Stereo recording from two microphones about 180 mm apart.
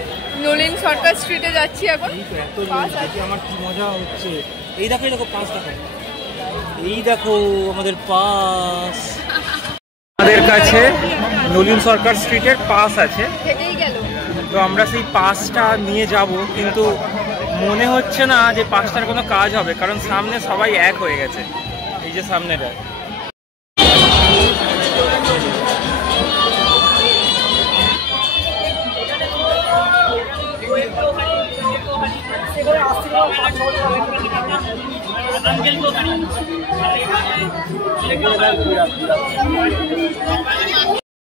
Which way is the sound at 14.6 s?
5° right (ahead or behind).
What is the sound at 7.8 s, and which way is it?
Speech, 35° right (ahead or behind).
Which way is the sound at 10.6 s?
25° right (ahead or behind).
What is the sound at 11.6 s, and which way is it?
A man's voice, 10° right (ahead or behind).